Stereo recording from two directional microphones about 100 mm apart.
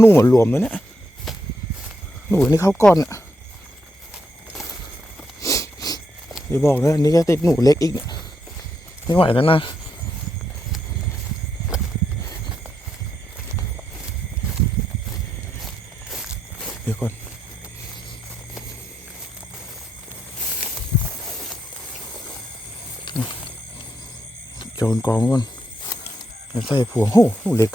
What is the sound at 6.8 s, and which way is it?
Speech, 35° left (ahead or behind).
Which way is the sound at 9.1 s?
65° left (ahead or behind).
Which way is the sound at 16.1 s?
Centre (ahead or behind).